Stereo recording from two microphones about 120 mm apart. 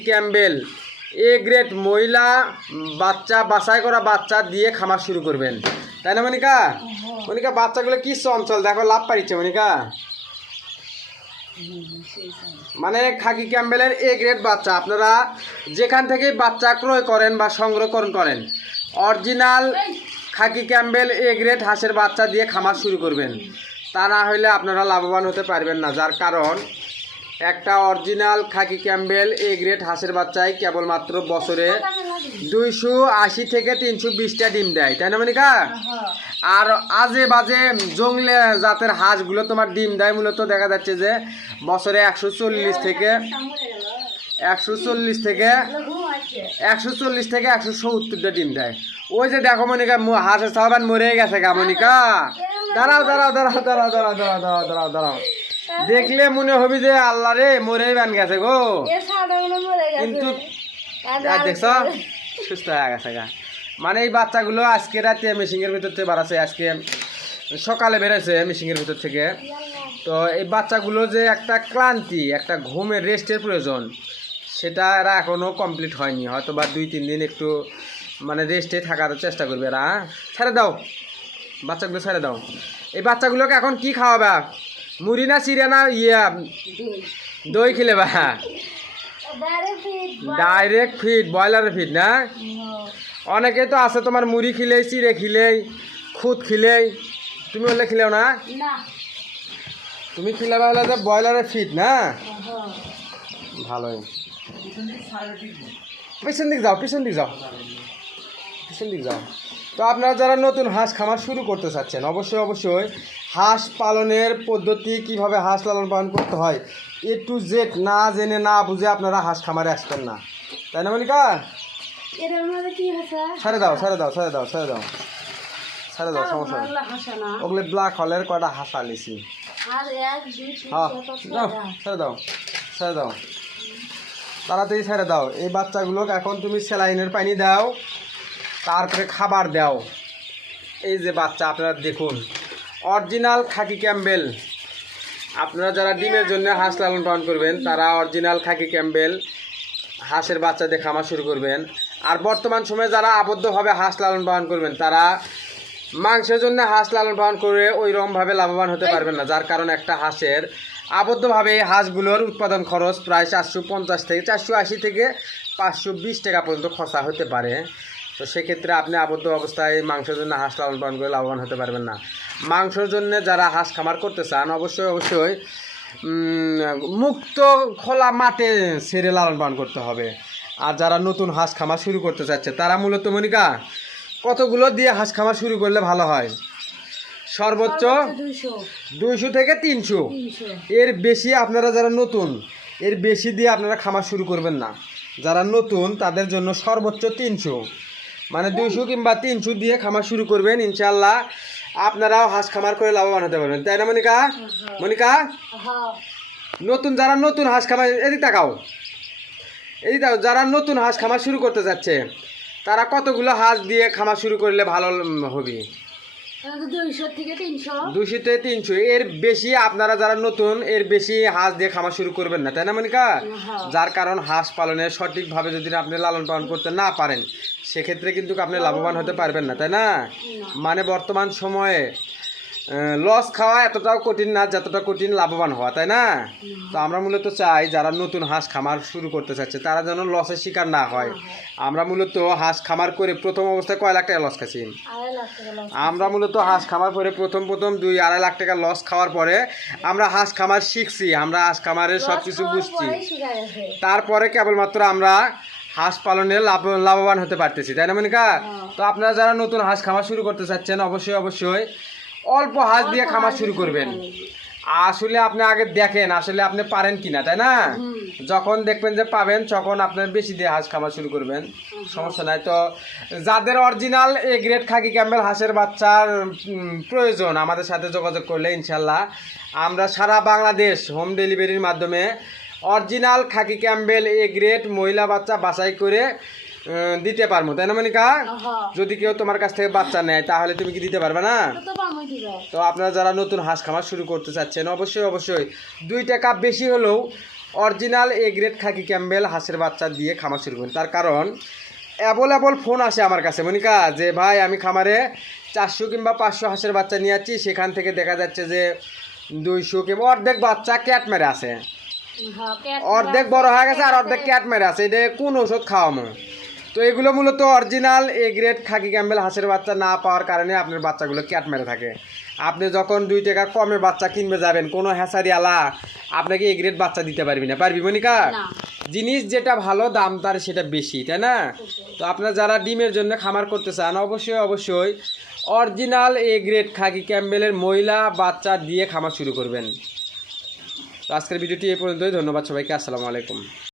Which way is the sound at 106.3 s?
30° right (ahead or behind).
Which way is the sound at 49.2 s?
15° right (ahead or behind).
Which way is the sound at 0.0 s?
20° right (ahead or behind).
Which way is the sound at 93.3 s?
10° right (ahead or behind).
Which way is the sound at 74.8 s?
25° right (ahead or behind).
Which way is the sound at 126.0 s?
25° right (ahead or behind).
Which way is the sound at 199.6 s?
50° right (ahead or behind).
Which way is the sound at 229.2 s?
20° right (ahead or behind).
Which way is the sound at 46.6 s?
20° right (ahead or behind).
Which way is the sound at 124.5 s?
20° right (ahead or behind).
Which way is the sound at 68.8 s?
20° right (ahead or behind).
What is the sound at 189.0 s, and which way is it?
Speech, 30° right (ahead or behind).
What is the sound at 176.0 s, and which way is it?
A man's voice, 20° right (ahead or behind).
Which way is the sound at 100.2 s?
35° right (ahead or behind).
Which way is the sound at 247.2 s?
20° right (ahead or behind).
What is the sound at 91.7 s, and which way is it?
A man's voice, 20° right (ahead or behind).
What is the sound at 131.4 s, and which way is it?
Speech, 5° right (ahead or behind).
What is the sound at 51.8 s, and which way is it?
A man's voice, 25° right (ahead or behind).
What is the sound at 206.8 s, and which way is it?
A man's voice, 15° right (ahead or behind).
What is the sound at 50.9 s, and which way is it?
A man's voice, 15° right (ahead or behind).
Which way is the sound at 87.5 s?
20° right (ahead or behind).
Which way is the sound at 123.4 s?
Centre (ahead or behind).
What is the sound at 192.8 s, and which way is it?
Speech, 30° right (ahead or behind).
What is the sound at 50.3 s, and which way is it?
Speech, 5° right (ahead or behind).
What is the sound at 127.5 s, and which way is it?
Speech, 20° right (ahead or behind).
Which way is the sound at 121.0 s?
25° right (ahead or behind).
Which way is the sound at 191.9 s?
45° right (ahead or behind).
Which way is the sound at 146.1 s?
30° right (ahead or behind).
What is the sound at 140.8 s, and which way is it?
Speech, 25° right (ahead or behind).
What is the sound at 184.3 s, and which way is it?
A man's voice, 40° right (ahead or behind).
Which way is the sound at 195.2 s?
35° right (ahead or behind).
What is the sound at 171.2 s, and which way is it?
A man's voice, 10° right (ahead or behind).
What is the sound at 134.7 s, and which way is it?
Speech, 15° right (ahead or behind).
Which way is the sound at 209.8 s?
20° right (ahead or behind).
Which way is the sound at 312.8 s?
20° right (ahead or behind).